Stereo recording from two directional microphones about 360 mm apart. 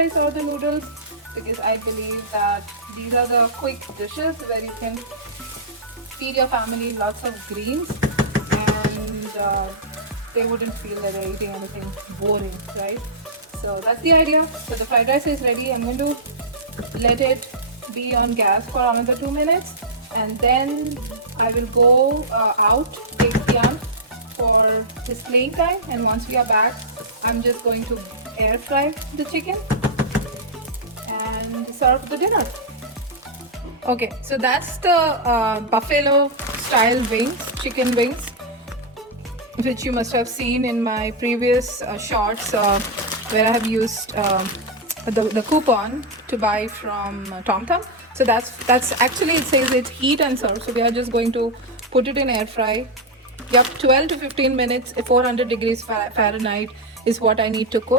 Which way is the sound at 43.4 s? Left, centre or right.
Centre.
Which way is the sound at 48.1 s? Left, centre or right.
Centre.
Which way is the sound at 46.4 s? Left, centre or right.
Centre.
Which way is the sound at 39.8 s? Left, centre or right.
Centre.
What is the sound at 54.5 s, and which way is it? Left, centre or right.
Speech, centre.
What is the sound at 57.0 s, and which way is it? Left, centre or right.
Speech, centre.